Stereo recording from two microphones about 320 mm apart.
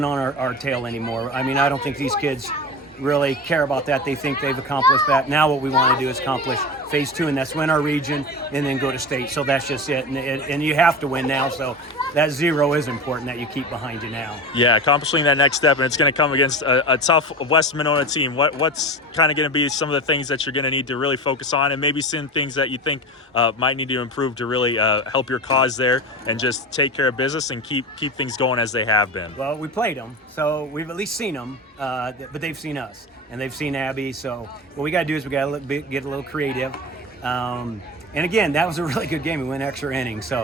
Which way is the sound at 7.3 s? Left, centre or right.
Centre.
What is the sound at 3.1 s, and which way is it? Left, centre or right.
Speech, centre.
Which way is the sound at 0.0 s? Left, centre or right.
Centre.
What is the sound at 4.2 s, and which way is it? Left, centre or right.
Speech, left.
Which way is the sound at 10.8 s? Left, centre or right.
Centre.